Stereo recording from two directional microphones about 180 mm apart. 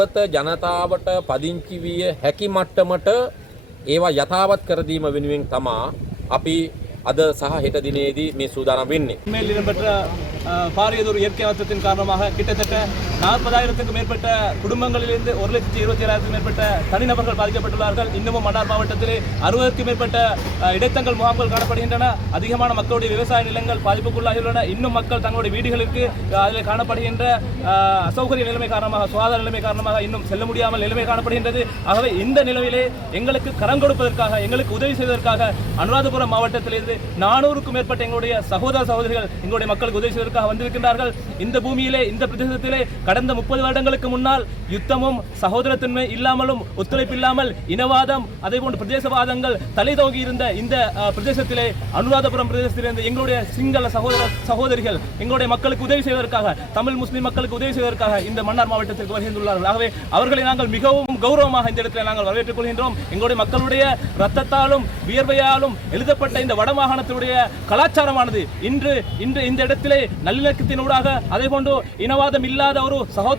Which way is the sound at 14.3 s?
25° right (ahead or behind).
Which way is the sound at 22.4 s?
30° right (ahead or behind).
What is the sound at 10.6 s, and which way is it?
Speech, 25° right (ahead or behind).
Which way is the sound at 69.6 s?
Centre (ahead or behind).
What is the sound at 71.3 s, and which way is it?
A man's voice, 30° right (ahead or behind).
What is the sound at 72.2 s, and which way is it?
Speech, centre (ahead or behind).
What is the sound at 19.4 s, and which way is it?
Speech, 30° right (ahead or behind).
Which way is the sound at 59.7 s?
25° right (ahead or behind).